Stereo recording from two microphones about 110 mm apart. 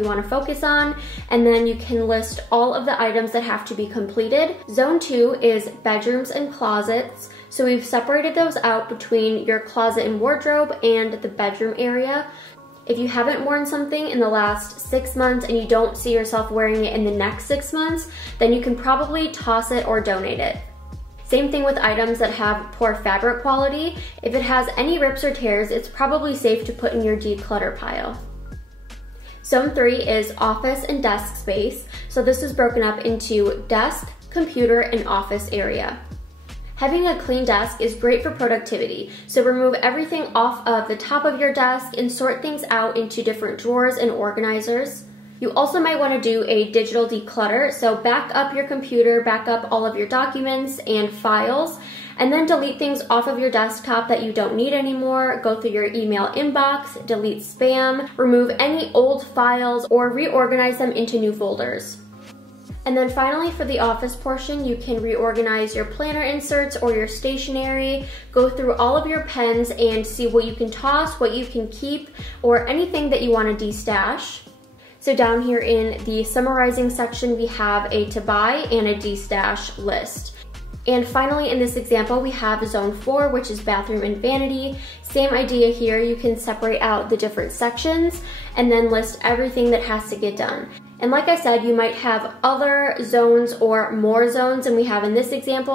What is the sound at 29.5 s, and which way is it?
A woman's voice, 30° left (ahead or behind).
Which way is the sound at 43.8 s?
20° left (ahead or behind).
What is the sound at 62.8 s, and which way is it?
Speech, 30° left (ahead or behind).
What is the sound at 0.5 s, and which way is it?
A woman's voice, 25° left (ahead or behind).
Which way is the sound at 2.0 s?
15° left (ahead or behind).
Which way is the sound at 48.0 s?
30° left (ahead or behind).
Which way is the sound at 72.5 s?
30° left (ahead or behind).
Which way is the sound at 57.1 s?
25° left (ahead or behind).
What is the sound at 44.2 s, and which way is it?
A woman's voice, 35° left (ahead or behind).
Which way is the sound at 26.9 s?
30° left (ahead or behind).